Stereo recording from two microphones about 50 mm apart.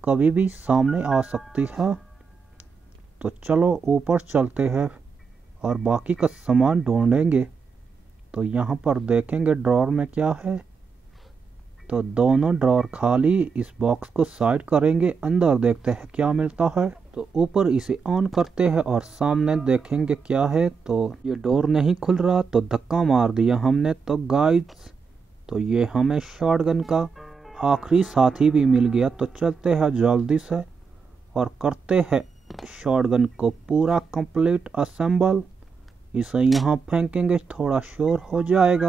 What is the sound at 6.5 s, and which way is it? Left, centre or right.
Speech, centre.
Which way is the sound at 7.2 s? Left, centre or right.
Right.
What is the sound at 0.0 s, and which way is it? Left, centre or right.
Speech, right.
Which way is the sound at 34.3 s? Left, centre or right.
Right.